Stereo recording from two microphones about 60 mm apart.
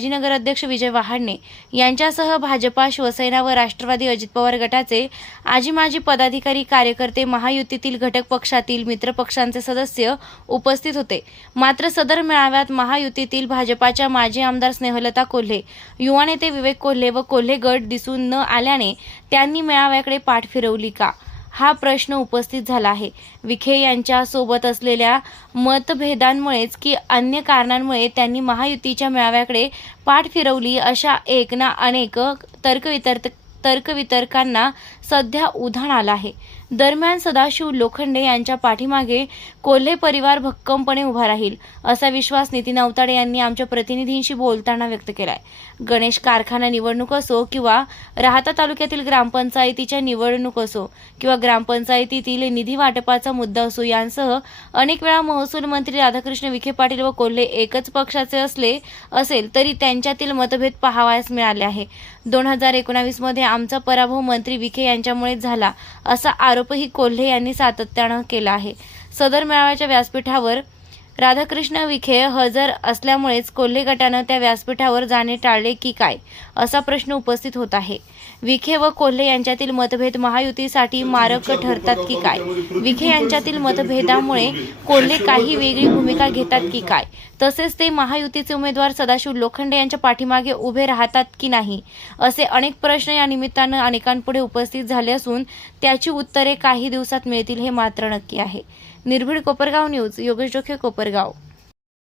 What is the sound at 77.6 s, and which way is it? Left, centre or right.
A woman's voice, left.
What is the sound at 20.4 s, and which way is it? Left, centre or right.
Speech, left.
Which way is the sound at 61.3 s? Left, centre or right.
Left.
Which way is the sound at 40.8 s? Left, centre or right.
Left.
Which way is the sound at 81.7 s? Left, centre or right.
Left.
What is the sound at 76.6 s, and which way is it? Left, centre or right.
Speech, left.